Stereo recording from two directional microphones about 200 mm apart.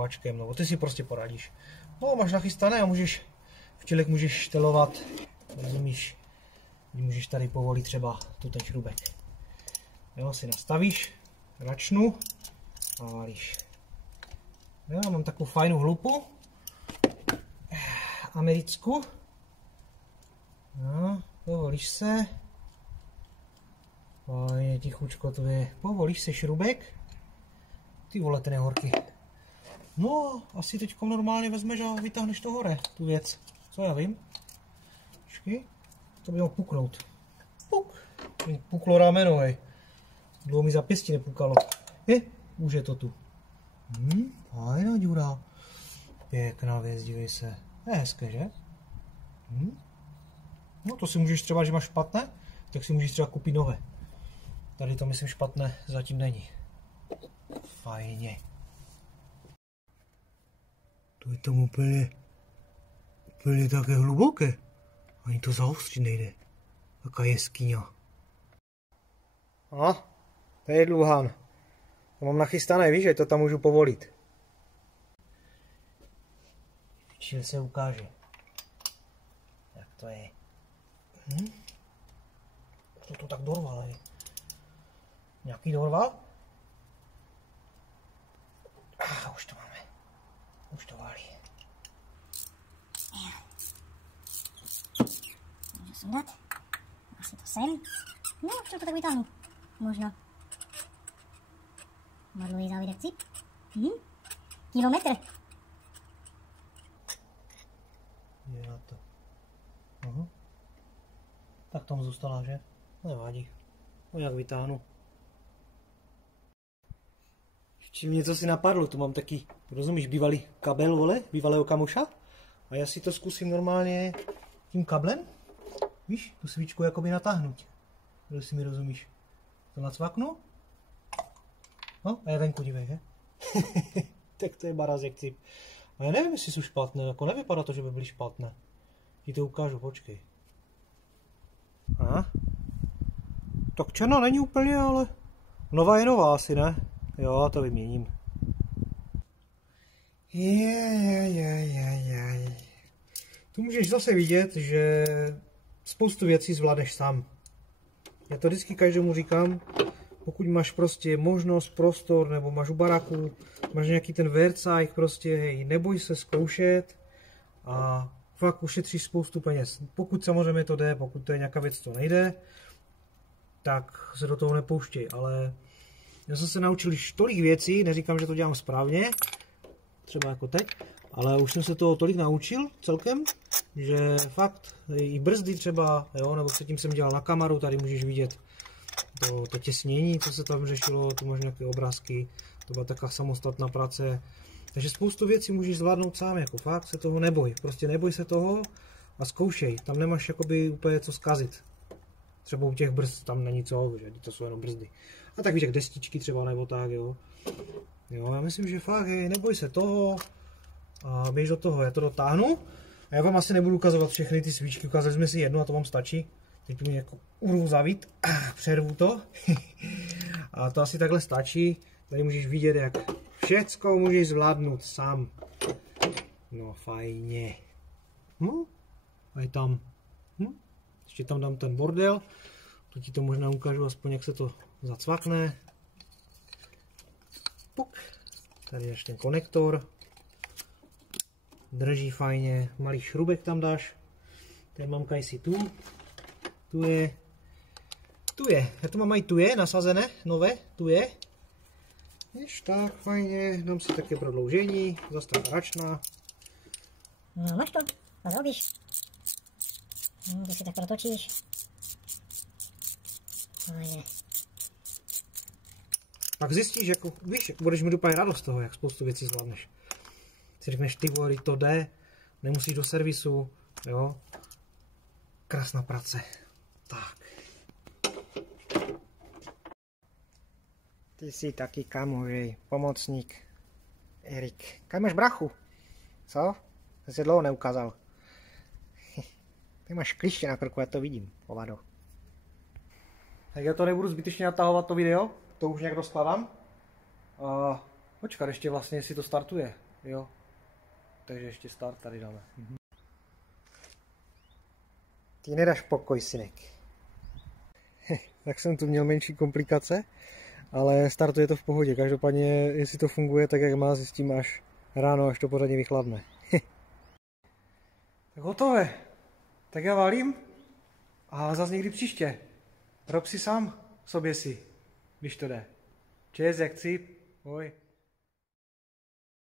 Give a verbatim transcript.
nebo ty si prostě poradíš. No, máš nachystané a můžeš, včelek můžeš štelovat, rozumíš, můžeš tady povolit třeba tu ten šrubek. Jo, si nastavíš račnu a valíš. Já mám takovou fajnou hlupu, americkou. No, povolíš se, fajně tichučko to je, povolíš se šrubek, ty vole, ten je horký. No, asi teďko normálně vezmeš a vytáhneš to hore, tu věc, co já vím. Počkej, to by mělo puknout. Puk, puklo rameno, hej. Dlouho mi zapěstí nepukalo. Je, už je to tu. Hm, fajná díra. Pěkná věc, dívej se. Je hezké, že? Hm? No to si můžeš třeba, že máš špatné, tak si můžeš třeba koupit nové. Tady to myslím špatné zatím není. Fajně. To je tam úplně, úplně také hluboké. Ani to zaostřit nejde. Taká jeskyňa. A, to je dluhán. To mám nachystané, víš, že to tam můžu povolit. Čil se ukáže. Jak to je. Hm? To to tak dorval, je. Nějaký dorval? Ah, už to máme. Už to válí. Můžu sundat. Asi to sem. No, už to tak vytáhnu. Možno. Marlový závěrek cip. Hm? Kilometr. Je na to. Aha. Tak tam zůstala, že? Nevadí. No jak vytáhnu. Čím něco si napadlo, tu mám taky, rozumíš, bývalý kabel, vole, bývalého kamoša. A já si to zkusím normálně tím kablem, víš, tu svíčku jakoby natáhnout. Když si mi rozumíš. To nacvaknu. No a je venku, dívej, že? Tak to je barazek cip. A já nevím, jestli jsou špatné, jako nevypadá to, že by byly špatné. Ti to ukážu, počkej. Aha. Tak černá není úplně, ale nová je nová asi, ne? Jo, to vyměním. Je, je, je, je. Tu můžeš zase vidět, že spoustu věcí zvládneš sám. Já to vždycky každému říkám, pokud máš prostě možnost, prostor, nebo máš u baráku, máš nějaký ten Werkzeug, prostě hej, neboj se zkoušet a fakt ušetříš spoustu peněz. Pokud samozřejmě to jde, pokud to je nějaká věc, co nejde, tak se do toho nepouštěj, ale já jsem se naučil už tolik věcí, neříkám, že to dělám správně, třeba jako teď, ale už jsem se toho tolik naučil celkem, že fakt i brzdy třeba, jo, nebo předtím jsem dělal na kameru, tady můžeš vidět to, to těsnění, co se tam řešilo, tu máš nějaké obrázky, to byla taková samostatná práce, takže spoustu věcí můžeš zvládnout sám, jako fakt se toho neboj, prostě neboj se toho a zkoušej, tam nemáš jakoby úplně co zkazit. Třeba u těch brzd tam není co, že to jsou jenom brzdy. A tak víš, jak destičky třeba nebo tak, jo. Jo, já myslím, že fakt, hej, neboj se toho a běž do toho, já to dotáhnu. A já vám asi nebudu ukazovat všechny ty svíčky, ukázali jsme si jednu a to vám stačí. Teď mi jako urvu zavít, ah, přervu to. A to asi takhle stačí. Tady můžeš vidět, jak všecko můžeš zvládnout sám. No fajně. Hm? A je tam. Hm? Ještě tam dám ten bordel. To ti to možná ukážu, aspoň jak se to zacvakne. Puk. Tady je ten konektor. Drží fajně. Malý šrubek tam dáš. Tady mám kajsi tu. Tu je. Tu je. Já tu mám i tu je nasazené. Nové. Tu je. Víš, tak fajně. Dám si také prodloužení. Zase tak hračná. No, máš to. A zrobíš. Když si tak protočíš. Fajně. Tak zjistíš, jako, víš, budeš mít úplně radost z toho, jak spoustu věcí zvládneš. Si řekneš, ty vole, to jde, nemusíš do servisu, jo. Krásná práce. Tak. Ty jsi taky kamořej, pomocník. Erik. Kaj máš brachu? Co? Jsem se dlouho neukázal. Ty máš kliště na krku, já to vidím, hovado. Tak já to nebudu zbytečně natahovat to video, to už nějak rozkladám. Uh, počkat, ještě vlastně si to startuje, jo. Takže ještě start tady dáme. Mhm. Ty nedáš pokoj, synek. Tak jsem tu měl menší komplikace, ale startuje to v pohodě. Každopádně, jestli to funguje tak, jak má, zjistím až ráno, až to pořádně vychladne. Tak hotové. Tak já valím a zase někdy příště. Rob si sám, sobě si, když to jde. Čes, jak chci, oj.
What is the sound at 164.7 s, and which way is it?
Speech, 45° left (ahead or behind).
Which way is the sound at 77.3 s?
20° left (ahead or behind).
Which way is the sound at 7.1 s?
35° left (ahead or behind).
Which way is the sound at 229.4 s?
40° left (ahead or behind).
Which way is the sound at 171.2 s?
50° left (ahead or behind).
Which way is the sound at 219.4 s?
40° left (ahead or behind).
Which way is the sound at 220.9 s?
45° left (ahead or behind).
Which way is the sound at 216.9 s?
45° left (ahead or behind).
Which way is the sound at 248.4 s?
45° left (ahead or behind).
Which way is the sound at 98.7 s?
15° left (ahead or behind).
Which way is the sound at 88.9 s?
25° left (ahead or behind).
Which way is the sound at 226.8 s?
55° left (ahead or behind).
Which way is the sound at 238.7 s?
45° left (ahead or behind).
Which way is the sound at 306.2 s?
Centre (ahead or behind).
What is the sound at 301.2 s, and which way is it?
Speech, 10° right (ahead or behind).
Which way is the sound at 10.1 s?
35° left (ahead or behind).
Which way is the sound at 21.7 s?
30° left (ahead or behind).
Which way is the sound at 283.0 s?
25° left (ahead or behind).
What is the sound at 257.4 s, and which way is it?
Speech, 30° left (ahead or behind).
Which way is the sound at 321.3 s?
10° right (ahead or behind).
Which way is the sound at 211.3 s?
45° left (ahead or behind).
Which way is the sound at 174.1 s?
45° left (ahead or behind).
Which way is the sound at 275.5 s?
45° left (ahead or behind).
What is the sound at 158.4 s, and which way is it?
Speech, 50° left (ahead or behind).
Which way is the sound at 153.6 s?
45° left (ahead or behind).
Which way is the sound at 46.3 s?
35° left (ahead or behind).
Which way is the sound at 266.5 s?
50° left (ahead or behind).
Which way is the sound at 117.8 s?
30° left (ahead or behind).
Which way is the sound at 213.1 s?
45° left (ahead or behind).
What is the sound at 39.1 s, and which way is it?
Speech, 50° left (ahead or behind).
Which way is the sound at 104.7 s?
15° left (ahead or behind).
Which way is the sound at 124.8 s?
25° left (ahead or behind).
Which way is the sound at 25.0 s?
30° left (ahead or behind).